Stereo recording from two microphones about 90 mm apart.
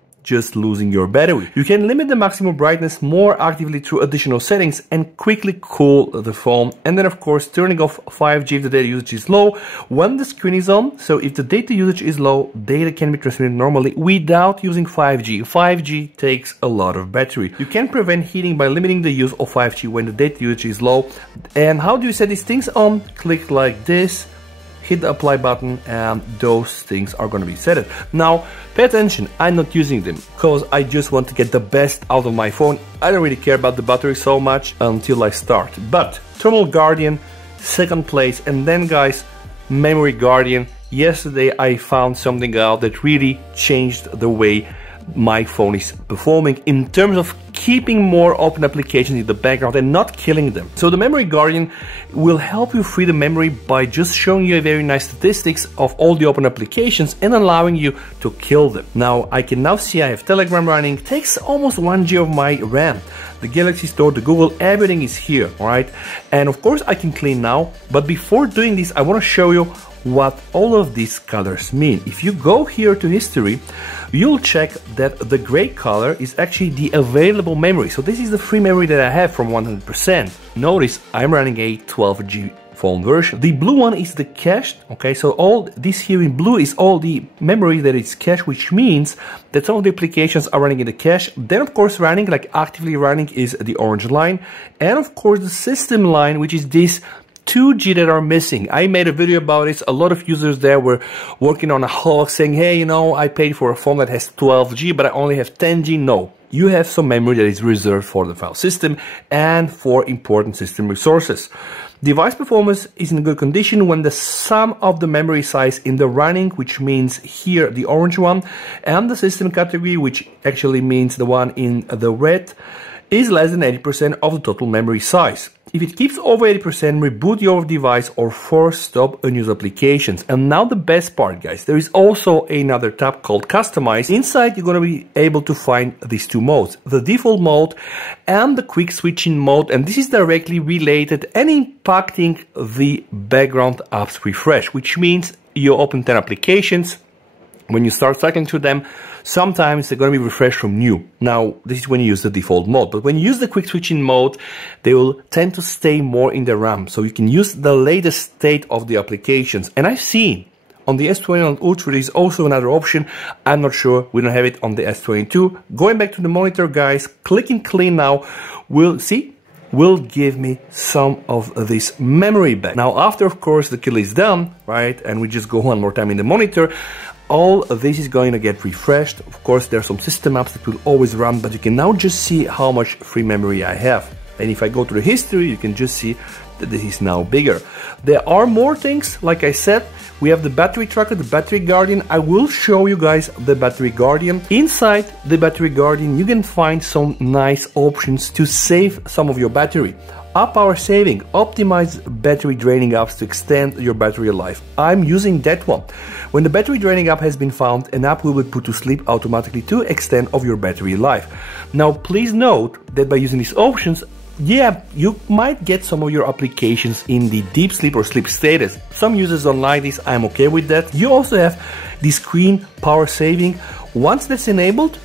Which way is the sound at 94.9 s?
45° right (ahead or behind).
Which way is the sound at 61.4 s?
20° right (ahead or behind).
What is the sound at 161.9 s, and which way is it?
Speech, 30° right (ahead or behind).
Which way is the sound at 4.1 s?
40° right (ahead or behind).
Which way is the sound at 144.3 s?
20° right (ahead or behind).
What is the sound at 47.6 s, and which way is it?
Speech, 15° right (ahead or behind).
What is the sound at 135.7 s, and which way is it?
Speech, 25° right (ahead or behind).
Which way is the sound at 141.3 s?
35° right (ahead or behind).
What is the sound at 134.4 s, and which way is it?
Speech, 30° right (ahead or behind).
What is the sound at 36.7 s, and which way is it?
Speech, 25° right (ahead or behind).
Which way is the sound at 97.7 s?
20° right (ahead or behind).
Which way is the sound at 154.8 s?
40° right (ahead or behind).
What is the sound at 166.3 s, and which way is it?
Speech, 50° right (ahead or behind).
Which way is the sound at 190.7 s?
45° right (ahead or behind).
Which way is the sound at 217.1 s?
40° right (ahead or behind).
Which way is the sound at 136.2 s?
45° right (ahead or behind).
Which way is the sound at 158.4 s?
25° right (ahead or behind).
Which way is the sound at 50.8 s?
35° right (ahead or behind).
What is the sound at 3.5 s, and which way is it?
Speech, 25° right (ahead or behind).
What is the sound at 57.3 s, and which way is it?
Speech, 15° right (ahead or behind).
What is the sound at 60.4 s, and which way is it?
Speech, 40° right (ahead or behind).